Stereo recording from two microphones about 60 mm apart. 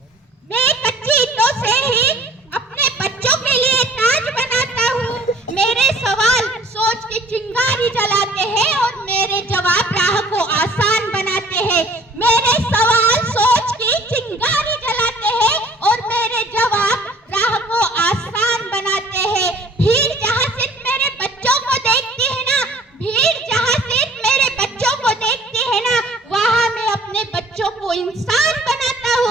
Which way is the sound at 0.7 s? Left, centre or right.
Left.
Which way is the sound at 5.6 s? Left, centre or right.
Centre.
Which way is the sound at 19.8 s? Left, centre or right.
Centre.